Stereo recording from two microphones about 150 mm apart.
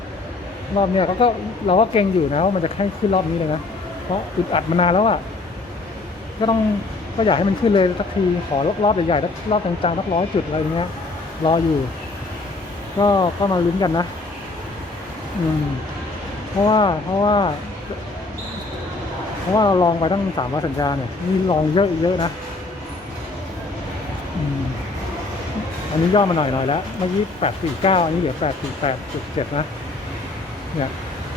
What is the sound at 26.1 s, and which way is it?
Speech, 35° left (ahead or behind).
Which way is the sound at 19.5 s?
25° left (ahead or behind).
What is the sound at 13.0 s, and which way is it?
Speech, 25° left (ahead or behind).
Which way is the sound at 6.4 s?
30° left (ahead or behind).